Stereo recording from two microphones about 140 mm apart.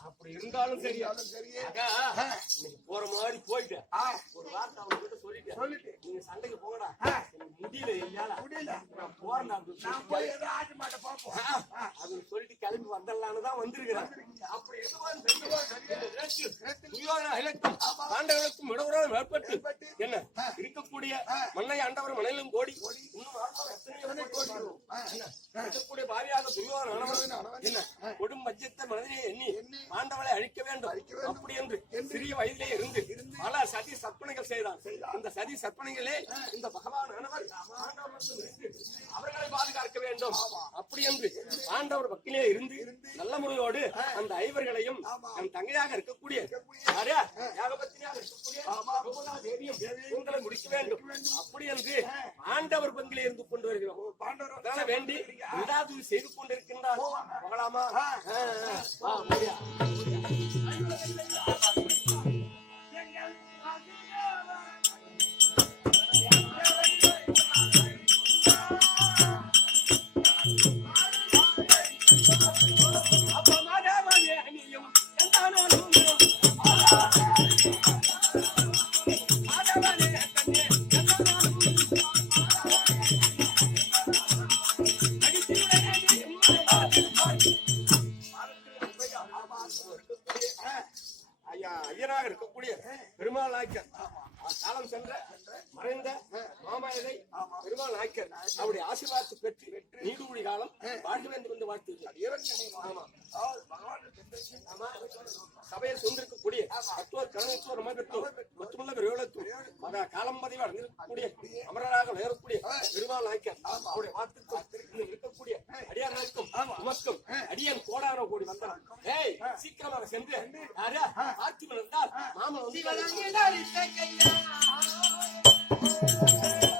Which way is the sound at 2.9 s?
20° left (ahead or behind).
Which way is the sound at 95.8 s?
15° left (ahead or behind).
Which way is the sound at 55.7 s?
15° left (ahead or behind).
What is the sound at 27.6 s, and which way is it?
Speech, 20° left (ahead or behind).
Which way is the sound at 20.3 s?
20° left (ahead or behind).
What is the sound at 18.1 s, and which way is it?
A man's voice, centre (ahead or behind).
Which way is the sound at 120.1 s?
30° left (ahead or behind).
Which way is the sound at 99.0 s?
25° left (ahead or behind).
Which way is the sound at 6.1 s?
20° left (ahead or behind).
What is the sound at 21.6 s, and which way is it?
Speech, 5° left (ahead or behind).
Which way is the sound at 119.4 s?
10° left (ahead or behind).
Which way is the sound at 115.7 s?
25° left (ahead or behind).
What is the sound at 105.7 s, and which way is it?
Speech, 15° left (ahead or behind).